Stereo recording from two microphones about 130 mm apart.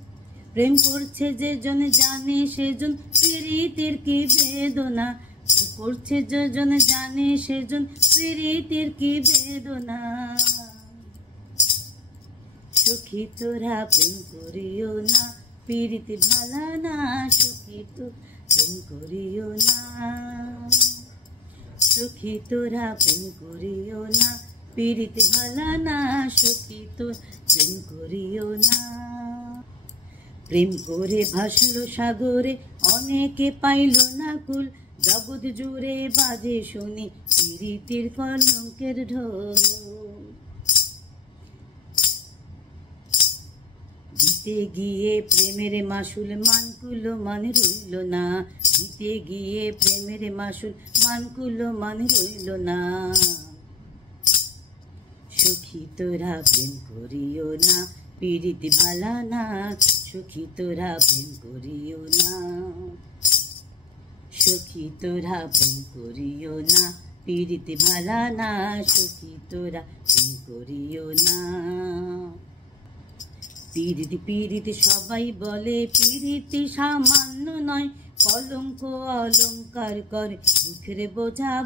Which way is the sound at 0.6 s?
15° right (ahead or behind).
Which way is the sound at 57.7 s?
10° right (ahead or behind).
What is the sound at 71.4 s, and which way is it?
Music, 10° right (ahead or behind).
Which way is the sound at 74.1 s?
15° right (ahead or behind).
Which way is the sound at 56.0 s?
10° right (ahead or behind).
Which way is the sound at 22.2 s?
15° right (ahead or behind).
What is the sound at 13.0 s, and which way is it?
Music, 15° right (ahead or behind).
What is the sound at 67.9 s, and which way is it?
Music, 5° right (ahead or behind).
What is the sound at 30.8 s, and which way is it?
Music, 10° right (ahead or behind).